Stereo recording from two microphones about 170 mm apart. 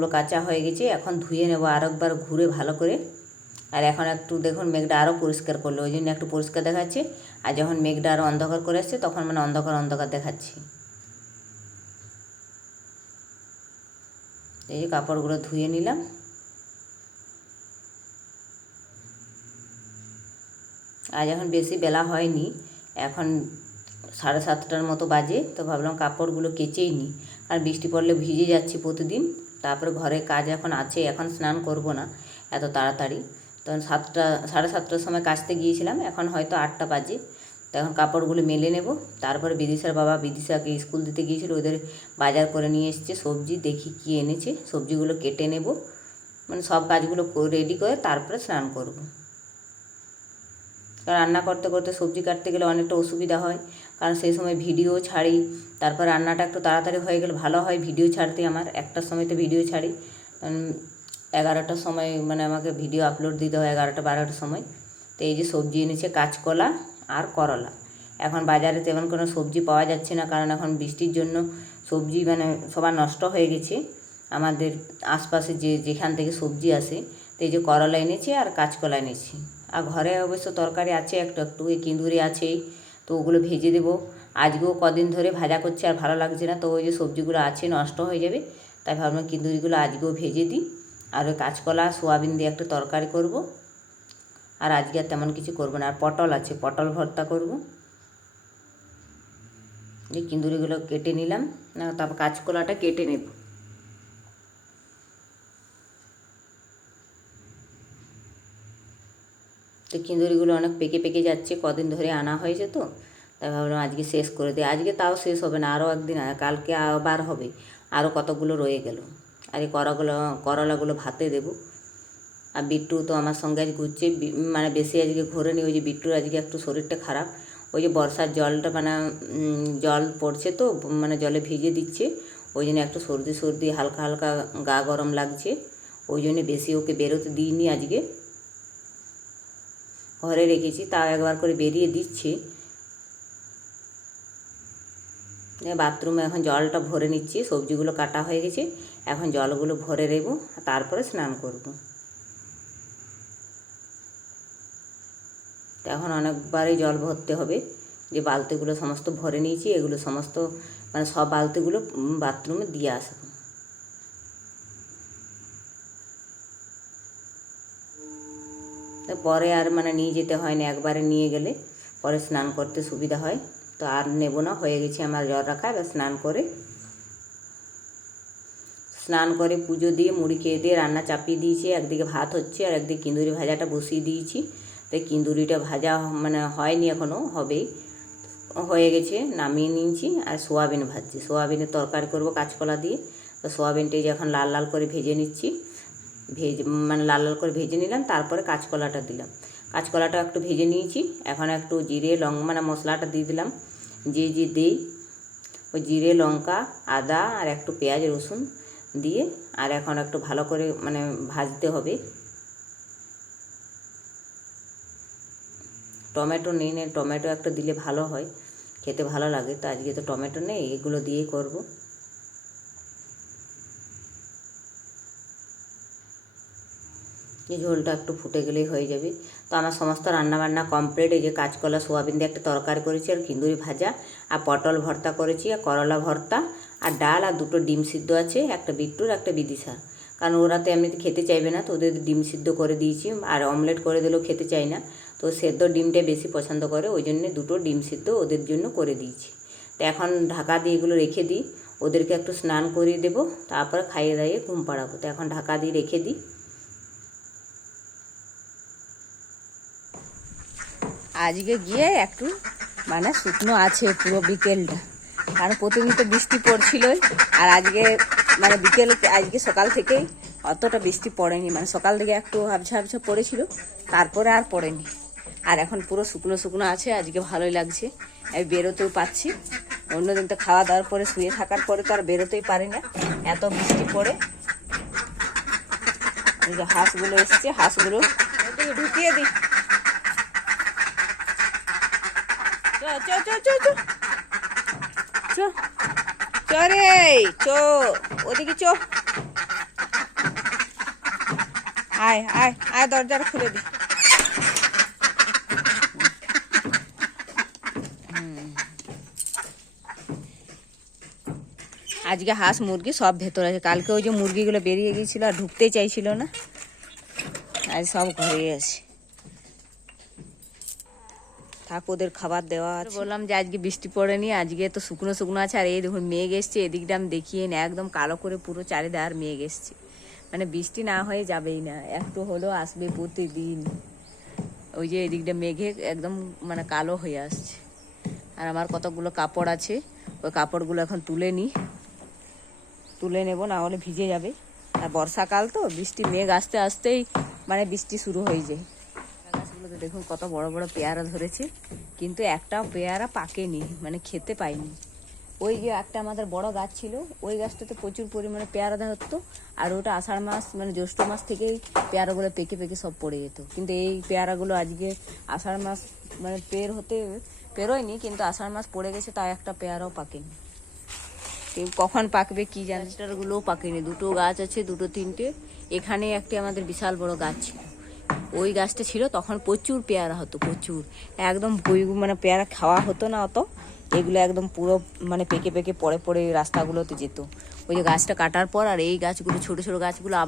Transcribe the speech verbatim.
কাঁচা হয়ে গেছে। এখন ধুয়ে নেব আরেকবার ঘুরে ভালো করে। আর এখন একটু দেখুন মেঘটা আরও পরিষ্কার করলো, ওই জন্য একটু পরিষ্কার দেখাচ্ছে। আর যখন মেঘটা আরও অন্ধকার করে আসছে তখন মানে অন্ধকার অন্ধকার দেখাচ্ছি। এই যে কাপড়গুলো ধুয়ে নিলাম। আজ এখন বেশি বেলা হয়নি, এখন সাড়ে সাতটার মতো বাজে। তো ভাবলাম কাপড়গুলো কেচেই নিই, কারণ বৃষ্টি পড়লে ভিজে যাচ্ছি প্রতিদিন। তারপরে ঘরে কাজ এখন আছে, এখন স্নান করব না এত তাড়াতাড়ি। তখন সাতটা সাড়ে সাতটার সময় কাচতে গিয়েছিলাম, এখন হয়তো আটটা বাজে। তো এখন কাপড়গুলো মেলে নেব। তারপরে বিদিশার বাবা বিদিশাকে স্কুল দিতে গিয়েছিল, ওদের বাজার করে নিয়ে এসছে সবজি। দেখি কি এনেছে, সবজিগুলো কেটে নেব, মানে সব কাজগুলো রেডি করে তারপরে স্নান করব। কারণ রান্না করতে করতে সবজি কাটতে গেলে অনেকটা অসুবিধা হয়, কারণ সেই সময় ভিডিও ছাড়ি। তারপর রান্নাটা একটু তাড়াতাড়ি হয়ে গেলে ভালো হয় ভিডিও ছাড়তে। আমার একটার সময়তে ভিডিও ছাড়ি, এগারোটার সময় মানে আমাকে ভিডিও আপলোড দিতে হয়, এগারোটা বারোটার সময়। তো এই যে সবজি এনেছে কাঁচকলা আর করলা। এখন বাজারে তেমন কোনো সবজি পাওয়া যাচ্ছে না, কারণ এখন বৃষ্টির জন্য সবজি মানে সবার নষ্ট হয়ে গেছে আমাদের আশপাশে যে যেখান থেকে সবজি আসে। তো এই যে করলা এনেছে আর কাঁচকলা এনেছি। আর ঘরে অবশ্য তরকারি আছে একটু একটু, এই কিন্দুরি আছেই, তো ওগুলো ভেজে দেবো। আজকেও কদিন ধরে ভাজা করছে আর ভালো লাগছে না, তো ওই যে সবজিগুলো আছে নষ্ট হয়ে যাবে, তাই ভাবলাম কিন্দুরিগুলো আজকেও ভেজে দিই। আর ওই কাঁচকলা সোয়াবিন দিয়ে একটা তরকারি করব। আর আজকে আর তেমন কিছু করবো না। আর পটল আছে, পটল ভর্তা করব। এই কিন্দুরিগুলো কেটে নিলাম, না তারপর কাঁচকলাটা কেটে নেব। তো কিন্দুরিগুলো অনেক পেকে পেকে যাচ্ছে, কদিন ধরে আনা হয়েছে তো, তাই ভাবলাম আজকে শেষ করে দিই। আজকে তাও শেষ হবে না, আরও একদিন, কালকে আবার হবে, আরও কতগুলো রয়ে গেল। আর এই করলাগুলো করলাগুলো ভাতে দেবো। আর বিট্টু তো আমার সঙ্গে আজ ঘুরছে, মানে বেশি আজকে ঘোরে নি। ওই যে বিট্টুর আজকে একটু শরীরটা খারাপ, ওই যে বর্ষার জলটা মানে জল পড়ছে তো, মানে জলে ভিজে দিচ্ছে, ওই জন্য একটু সর্দি সর্দি হালকা হালকা গা গরম লাগছে, ওই জন্য বেশি ওকে বেরোতে দিইনি আজকে, ঘরে রেখেছি। তাও একবার করে বেরিয়ে দিচ্ছে। বাথরুমে এখন জলটা ভরে নিচ্ছি, সবজিগুলো কাটা হয়ে গেছে, এখন জলগুলো ভরে নেব, তারপরে স্নান করব। এখন অনেকবারই জল ভরতে হবে। যে বালতিগুলো সমস্ত ভরে নিয়েছি, এগুলো সমস্ত মানে সব বালতিগুলো বাথরুমে দিয়ে আসবো। পরে আর মানে নিয়ে যেতে হয় না, একবারে নিয়ে গেলে পরে স্নান করতে সুবিধা হয়। তো আর নেব না, হয়ে গেছে আমার জল রাখা। এবার স্নান করে স্নান করে পুজো দিয়ে মুড়ি খেয়ে দিয়ে রান্না চাপিয়ে দিয়েছি। একদিকে ভাত হচ্ছে আর একদিকে কিন্দুরি ভাজাটা বসিয়ে দিয়েছি। তো কিন্দুরিটা ভাজা মানে হয়নি এখনও, হবেই, হয়ে গেছে, নামিয়ে নিয়েছি। আর সোয়াবিন ভাজছি, সোয়াবিনের তরকারি করব কাঁচকলা দিয়ে। তো সোয়াবিনটাই যখন লাল লাল করে ভেজে নিচ্ছি, ভেজে মানে লাল লাল করে ভেজে নিলাম, তারপরে কাঁচকলাটা দিলাম। কাঁচকলাটা একটু ভেজে নিয়েছি, এখন একটু জিরে লং মানে মশলাটা দিয়ে দিলাম। যে যে দিই ওই জিরে লঙ্কা আদা আর একটু পেঁয়াজ রসুন দিয়ে, আর এখন একটু ভালো করে মানে ভাজতে হবে। টমেটো নেই নেই টমেটো একটা দিলে ভালো হয়, খেতে ভালো লাগে, তো আজকে তো টমেটো নেই, এগুলো দিয়েই করব। এই ঝোলটা একটু ফুটে গেলেই হয়ে যাবে। তো আমার সমস্ত রান্নাবান্না কমপ্লিট। এই যে কাঁচকলা সোয়াবিন দিয়ে একটা তরকারি করেছি, আর কিন্দুরি ভাজা, আর পটল ভর্তা করেছি, আর করলা ভর্তা, আর ডাল, আর দুটো ডিম সিদ্ধ আছে, একটা বিট্টুর একটা বিদিশার, কারণ ওরাতে এমনিতে খেতে চাইবে না, তো ওদের ডিম সিদ্ধ করে দিয়েছি, আর অমলেট করে দিলেও খেতে চাই না, তো সেদ্ধ ডিমটা বেশি পছন্দ করে, ওই জন্যে দুটো ডিম সিদ্ধ ওদের জন্য করে দিয়েছি। তো এখন ঢাকা দিয়ে এগুলো রেখে দিই, ওদেরকে একটু স্নান করিয়ে দেবো, তারপর খাইয়ে দাইয়ে ঘুম পাড়াবো। তো এখন ঢাকা দিয়ে রেখে দিই। আজকে গিয়ে একটু মানে শুকনো আছে পুরো বিকেলটা, কারণ প্রতিদিন তো বৃষ্টি পড়ছিলই, আর আজকে মানে বিকেল আজকে সকাল থেকেই অতটা বৃষ্টি পড়েনি, মানে সকাল থেকে একটু আবছা আবছা পড়েছিল, তারপরে আর পড়েনি, আর এখন পুরো শুকনো শুকনো আছে। আজকে ভালোই লাগছে, আমি বেরোতেও পাচ্ছি। অন্যদিন তো খাওয়া দাওয়ার পরে শুয়ে থাকার পরে তো আর বেরোতেই পারি না, এত বৃষ্টি পড়ে। এই যে হাঁসগুলো এসছে, হাঁসগুলো ঢুকিয়ে দিই। চো চো চো চো চো চো রে চো, ওদিকে চো, আয় আয় আয়, দরজাটা খুলে দি। আজকে হাঁস মুরগি সব ভেতরে আছে, কালকে ওই যে মুরগিগুলো বেরিয়ে গিয়েছিল আর ঢুকতেই চাইছিল না, আজ সব ঘরে আছে। থাক, ওদের খাবার দেওয়া আছে। বললাম যে আজকে বৃষ্টি পড়েনি, আজকে তো শুকনো শুকনো আছে। আর এই দেখুন মেঘ এসছে, এদিকটা আমি দেখিয়ে না, একদম কালো করে পুরো চারিদিকে আর মেঘ এসছে, মানে বৃষ্টি না হয়ে যাবেই না, একটু হলেও আসবে প্রতিদিন। ওই যে এদিকটা মেঘে একদম মানে কালো হয়ে আসছে। আর আমার কতগুলো কাপড় আছে, ওই কাপড়গুলো এখন তুলে নিই, তুলে নেব, না হলে ভিজে যাবে। আর বর্ষাকাল তো, বৃষ্টি মেঘ আসতে আসতেই মানে বৃষ্টি শুরু হয়ে যায়। গাছগুলোতে দেখুন কত বড় বড় পেয়ারা ধরেছে, কিন্তু একটাও পেয়ারা পাকেনি, মানে খেতে পাইনি। ওই যে একটা আমাদের বড় গাছ ছিল, ওই গাছটাতে প্রচুর পরিমাণে পেয়ারা ধরতো, আর ওটা আষাঢ় মাস মানে জ্যৈষ্ঠ মাস থেকেই পেয়ারাগুলো পেকে পেকে সব পড়ে যেত। কিন্তু এই পেয়ারাগুলো আজকে আষাঢ় মাস মানে পের হতে পেরোয়নি, কিন্তু আষাঢ় মাস পড়ে গেছে, তাই একটা পেয়ারাও পাকেনি। কখন পাকবে কি জানি, গুলোও পাকেনি। দুটো গাছ আছে, দুটো তিনটে। এখানে একটি আমাদের বিশাল বড় গাছ ছিল, ওই গাছটা ছিল তখন প্রচুর পেয়ারা হতো, প্রচুর, একদম বই মানে পেয়ারা খাওয়া হতো না অত, এগুলো একদম পুরো মানে পেকে পেকে পড়ে পড়ে রাস্তাগুলোতে যেত। ওই যে গাছটা কাটার পর আর এই গাছগুলো ছোট ছোট গাছগুলো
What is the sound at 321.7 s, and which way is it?
Speech, 10° right (ahead or behind).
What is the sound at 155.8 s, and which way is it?
Speech, 10° left (ahead or behind).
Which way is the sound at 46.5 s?
5° left (ahead or behind).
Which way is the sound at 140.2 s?
10° left (ahead or behind).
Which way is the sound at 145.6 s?
10° left (ahead or behind).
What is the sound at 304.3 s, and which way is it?
Duck, 40° left (ahead or behind).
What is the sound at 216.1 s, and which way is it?
Speech, 10° left (ahead or behind).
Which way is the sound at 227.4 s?
10° left (ahead or behind).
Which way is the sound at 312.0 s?
5° right (ahead or behind).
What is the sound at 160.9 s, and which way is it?
Speech, 10° left (ahead or behind).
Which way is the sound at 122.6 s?
5° left (ahead or behind).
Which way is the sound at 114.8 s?
5° left (ahead or behind).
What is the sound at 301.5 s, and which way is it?
Quack, 40° left (ahead or behind).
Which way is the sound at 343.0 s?
10° right (ahead or behind).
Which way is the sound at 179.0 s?
10° left (ahead or behind).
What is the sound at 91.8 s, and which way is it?
Speech, 5° left (ahead or behind).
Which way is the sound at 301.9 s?
5° right (ahead or behind).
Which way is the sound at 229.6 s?
10° left (ahead or behind).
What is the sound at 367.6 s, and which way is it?
Speech, centre (ahead or behind).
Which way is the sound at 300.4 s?
20° left (ahead or behind).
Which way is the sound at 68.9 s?
5° left (ahead or behind).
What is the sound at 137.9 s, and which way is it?
Speech, 10° left (ahead or behind).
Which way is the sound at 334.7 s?
Centre (ahead or behind).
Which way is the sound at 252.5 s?
10° left (ahead or behind).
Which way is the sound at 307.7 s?
5° left (ahead or behind).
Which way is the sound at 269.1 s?
15° right (ahead or behind).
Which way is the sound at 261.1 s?
Centre (ahead or behind).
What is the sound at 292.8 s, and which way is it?
Speech, 5° left (ahead or behind).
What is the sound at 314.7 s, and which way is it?
Speech, 15° left (ahead or behind).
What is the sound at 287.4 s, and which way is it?
A woman's voice, 5° right (ahead or behind).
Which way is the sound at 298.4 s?
Centre (ahead or behind).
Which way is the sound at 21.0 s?
10° left (ahead or behind).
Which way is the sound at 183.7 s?
10° left (ahead or behind).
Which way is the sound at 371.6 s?
10° left (ahead or behind).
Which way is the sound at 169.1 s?
10° left (ahead or behind).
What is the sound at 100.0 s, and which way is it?
Speech, 10° left (ahead or behind).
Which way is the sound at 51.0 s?
5° left (ahead or behind).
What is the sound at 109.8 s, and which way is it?
Speech, 5° left (ahead or behind).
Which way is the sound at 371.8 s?
5° right (ahead or behind).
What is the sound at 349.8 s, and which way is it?
Speech, 10° left (ahead or behind).